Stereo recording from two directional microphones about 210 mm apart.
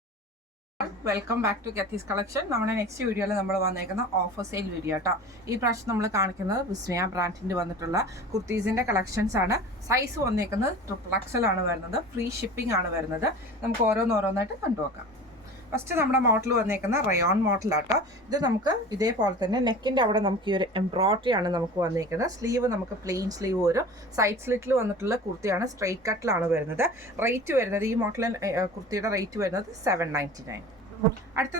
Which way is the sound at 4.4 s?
15° right (ahead or behind).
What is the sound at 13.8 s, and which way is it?
A woman's voice, 10° right (ahead or behind).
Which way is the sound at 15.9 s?
10° right (ahead or behind).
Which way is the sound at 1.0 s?
15° right (ahead or behind).